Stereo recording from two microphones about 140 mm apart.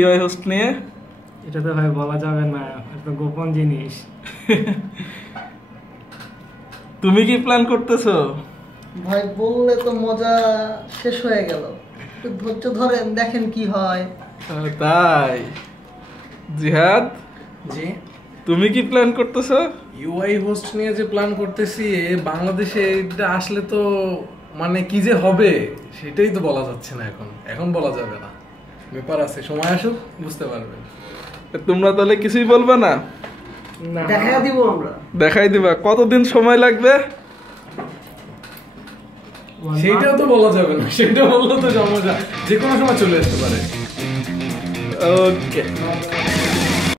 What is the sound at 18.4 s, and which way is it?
A man's voice, 5° left (ahead or behind).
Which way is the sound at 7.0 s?
10° left (ahead or behind).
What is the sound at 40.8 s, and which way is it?
Speech, 40° right (ahead or behind).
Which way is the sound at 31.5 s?
Centre (ahead or behind).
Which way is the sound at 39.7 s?
25° left (ahead or behind).